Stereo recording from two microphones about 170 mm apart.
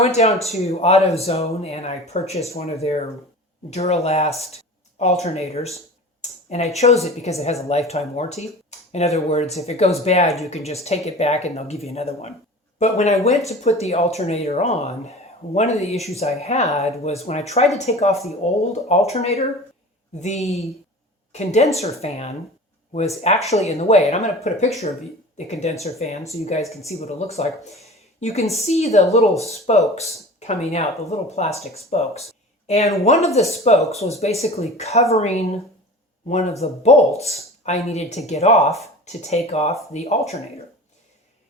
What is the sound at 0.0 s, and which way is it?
Speech, 40° left (ahead or behind).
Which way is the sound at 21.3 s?
40° left (ahead or behind).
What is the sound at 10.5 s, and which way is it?
Speech, 40° left (ahead or behind).